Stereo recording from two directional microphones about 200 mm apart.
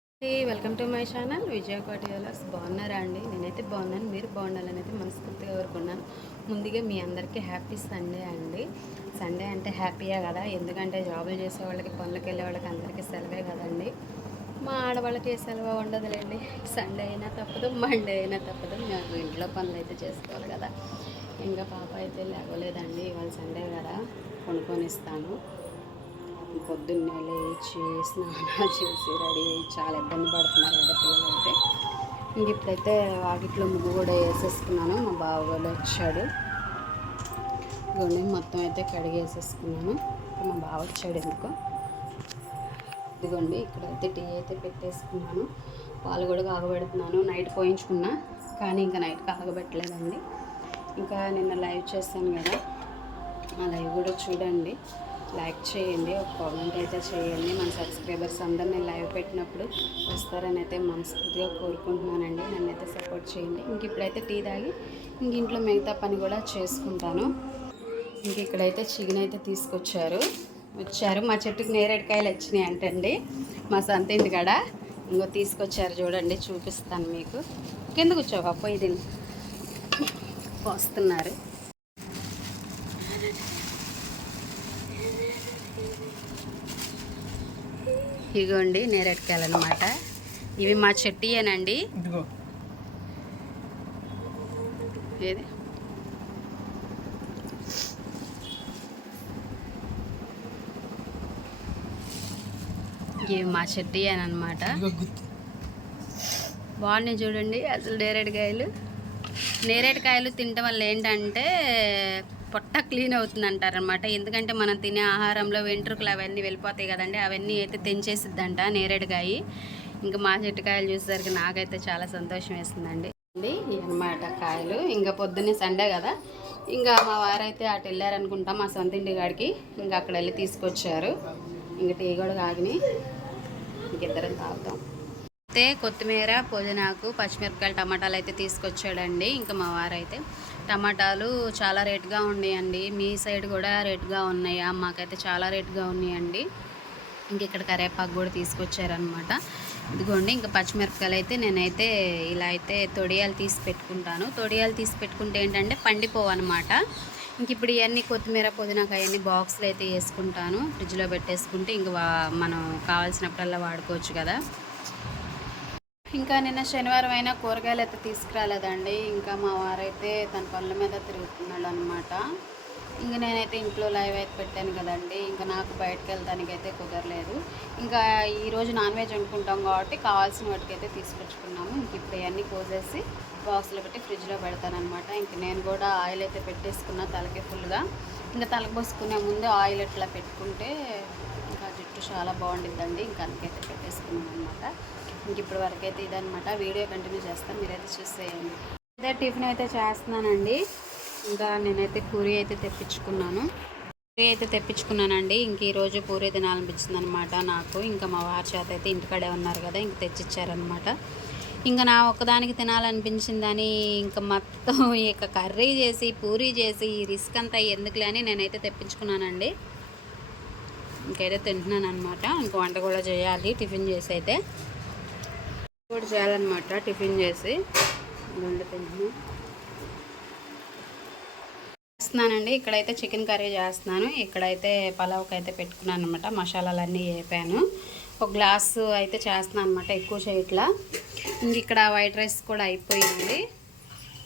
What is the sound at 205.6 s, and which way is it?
A woman's voice, 30° left (ahead or behind).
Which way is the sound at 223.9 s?
20° left (ahead or behind).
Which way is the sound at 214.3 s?
20° left (ahead or behind).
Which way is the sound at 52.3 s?
55° left (ahead or behind).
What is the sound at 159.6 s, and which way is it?
Speech, 10° left (ahead or behind).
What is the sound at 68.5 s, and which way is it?
A woman's voice, 15° right (ahead or behind).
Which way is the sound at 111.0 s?
Centre (ahead or behind).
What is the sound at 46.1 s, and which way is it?
A man's voice, 30° right (ahead or behind).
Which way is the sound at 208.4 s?
25° left (ahead or behind).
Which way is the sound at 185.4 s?
5° right (ahead or behind).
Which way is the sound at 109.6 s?
Centre (ahead or behind).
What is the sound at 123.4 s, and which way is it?
A woman's voice, 15° left (ahead or behind).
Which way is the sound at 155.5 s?
Centre (ahead or behind).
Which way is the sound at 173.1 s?
Centre (ahead or behind).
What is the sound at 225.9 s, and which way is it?
Speech, 15° right (ahead or behind).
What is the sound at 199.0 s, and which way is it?
Speech, 5° right (ahead or behind).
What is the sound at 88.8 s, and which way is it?
Stir, 15° left (ahead or behind).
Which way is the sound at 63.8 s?
Centre (ahead or behind).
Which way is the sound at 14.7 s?
Centre (ahead or behind).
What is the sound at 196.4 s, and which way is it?
Speech, centre (ahead or behind).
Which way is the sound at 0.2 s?
Centre (ahead or behind).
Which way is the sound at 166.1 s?
Centre (ahead or behind).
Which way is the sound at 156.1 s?
45° left (ahead or behind).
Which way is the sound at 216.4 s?
Centre (ahead or behind).